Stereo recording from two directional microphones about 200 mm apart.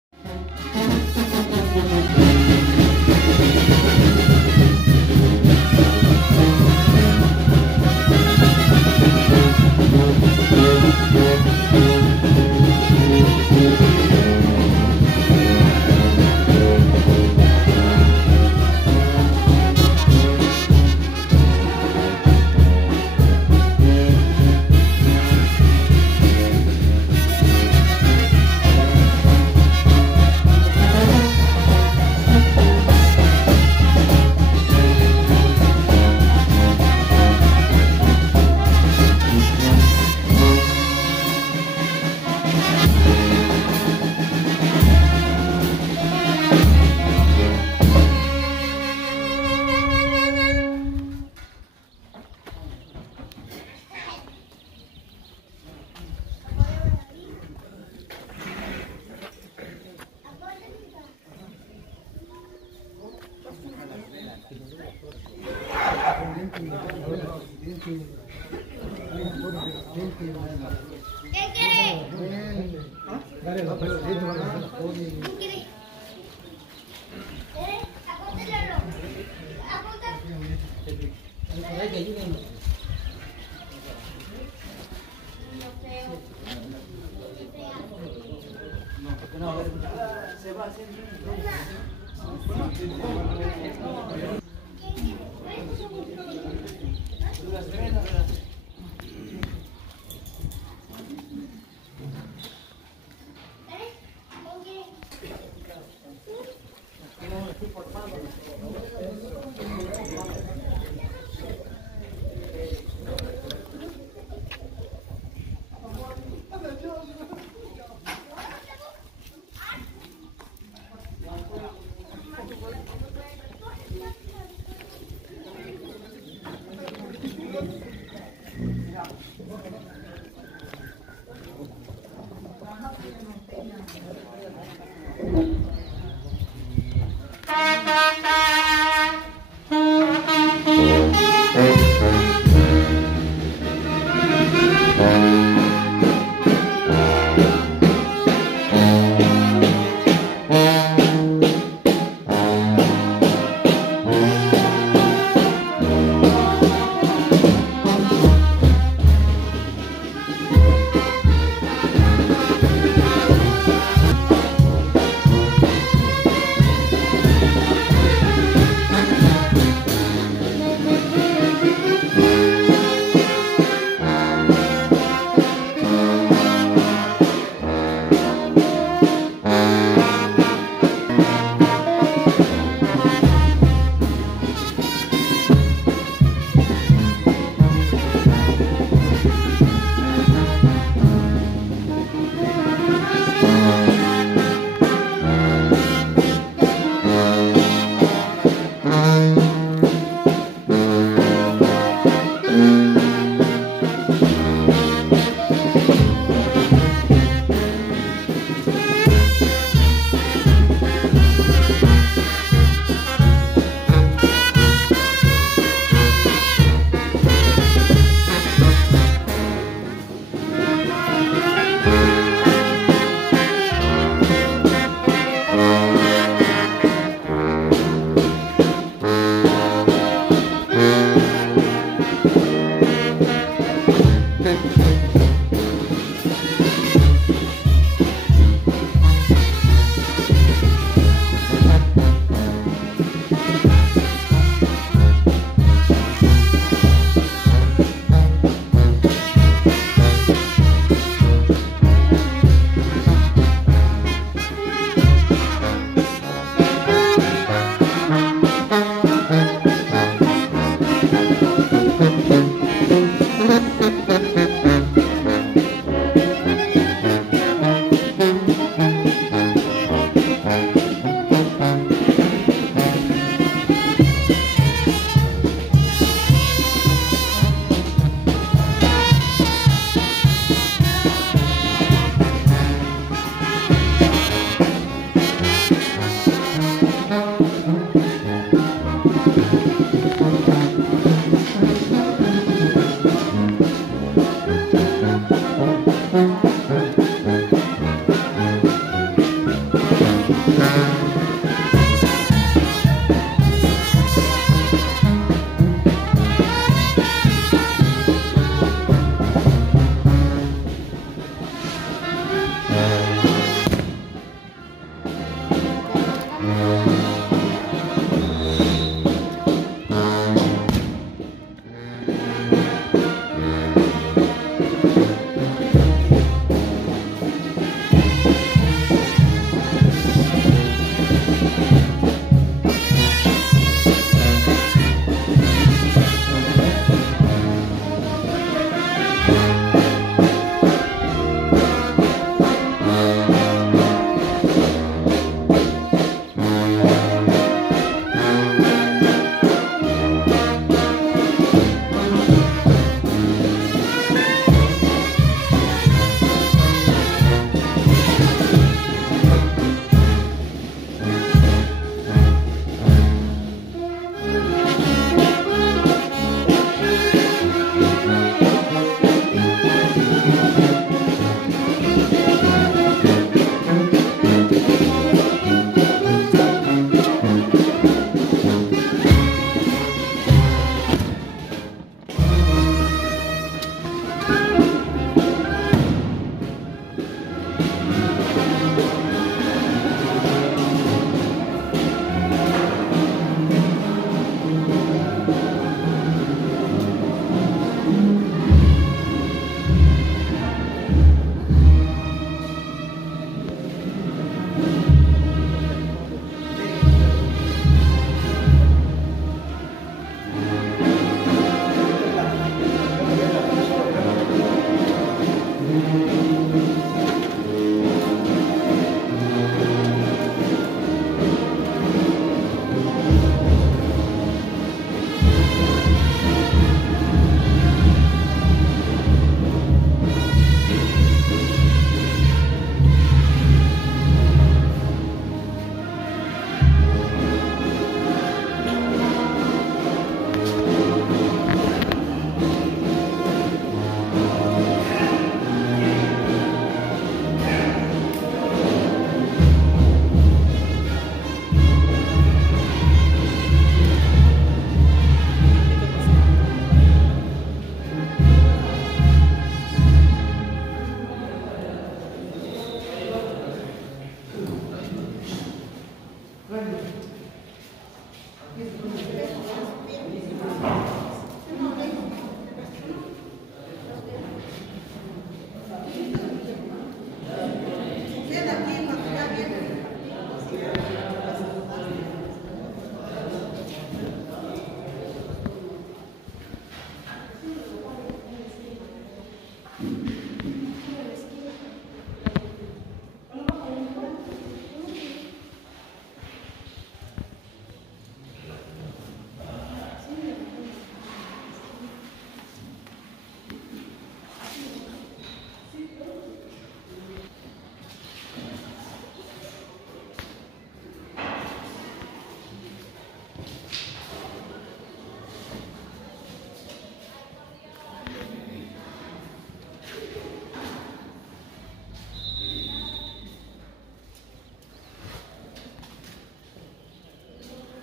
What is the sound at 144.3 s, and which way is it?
Music, 50° left (ahead or behind).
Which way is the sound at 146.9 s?
50° left (ahead or behind).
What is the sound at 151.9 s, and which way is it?
Music, 35° left (ahead or behind).